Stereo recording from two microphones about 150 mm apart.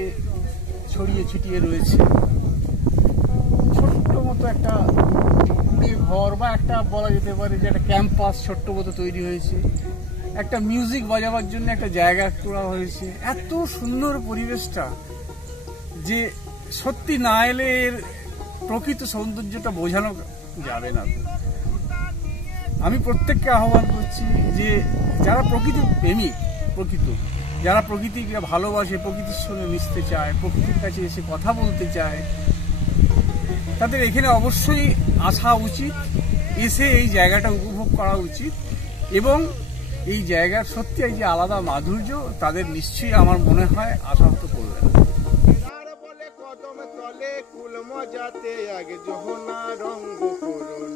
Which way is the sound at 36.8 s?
15° left (ahead or behind).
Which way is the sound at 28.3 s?
15° left (ahead or behind).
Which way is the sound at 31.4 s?
15° left (ahead or behind).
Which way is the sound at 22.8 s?
15° left (ahead or behind).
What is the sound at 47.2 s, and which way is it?
Speech, 5° left (ahead or behind).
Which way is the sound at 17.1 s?
10° left (ahead or behind).